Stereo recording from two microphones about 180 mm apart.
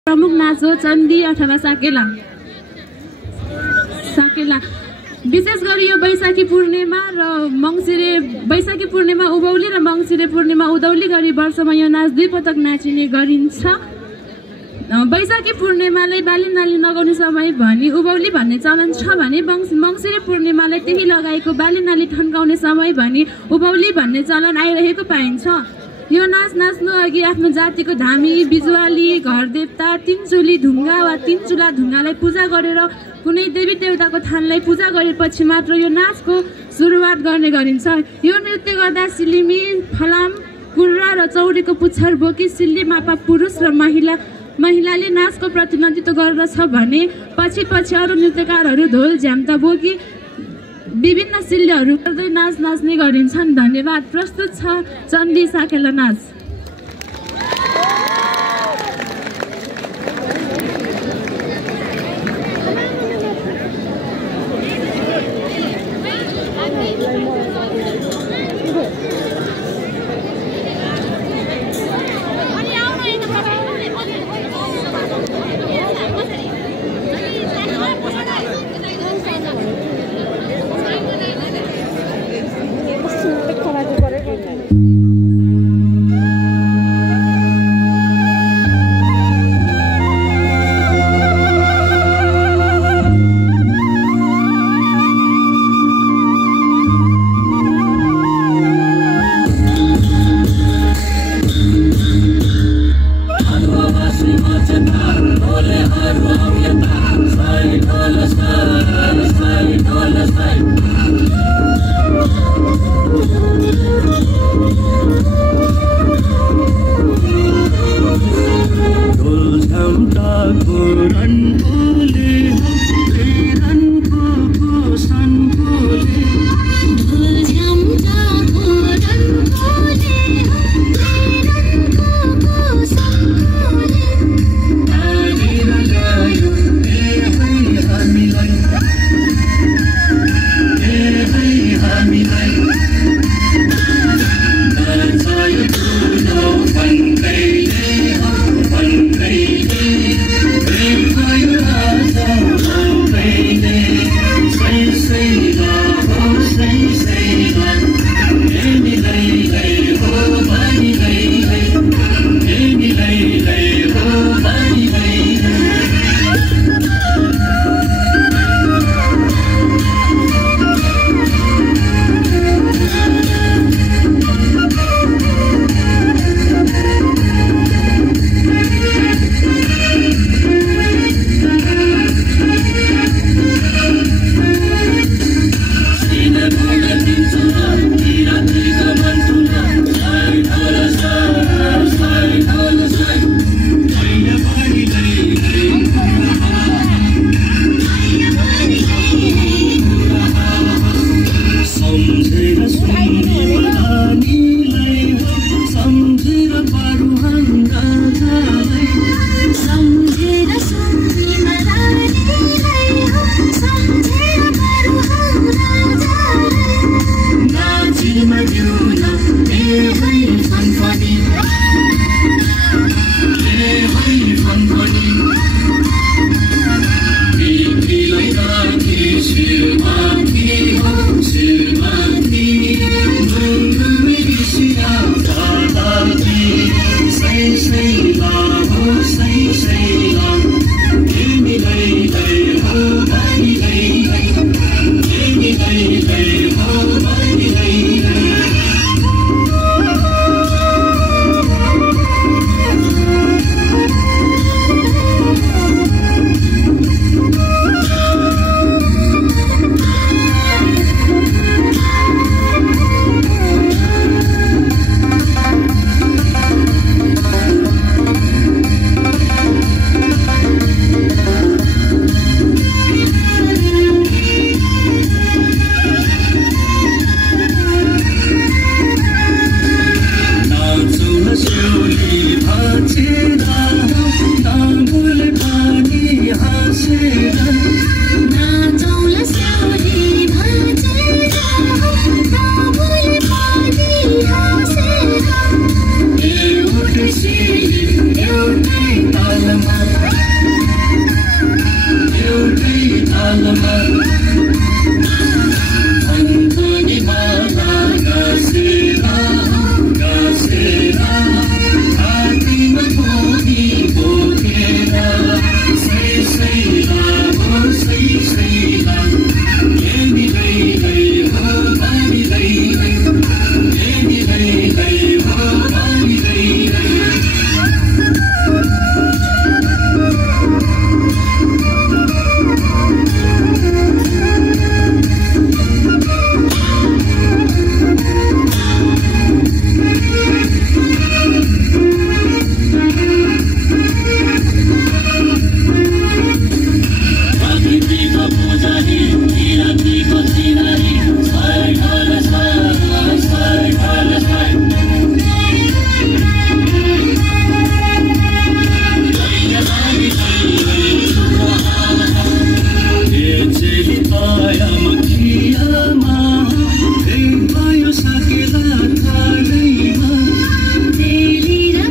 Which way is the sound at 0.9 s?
25° left (ahead or behind).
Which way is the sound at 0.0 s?
20° left (ahead or behind).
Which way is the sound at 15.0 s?
25° left (ahead or behind).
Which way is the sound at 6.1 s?
25° left (ahead or behind).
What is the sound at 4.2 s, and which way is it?
Chatter, 25° left (ahead or behind).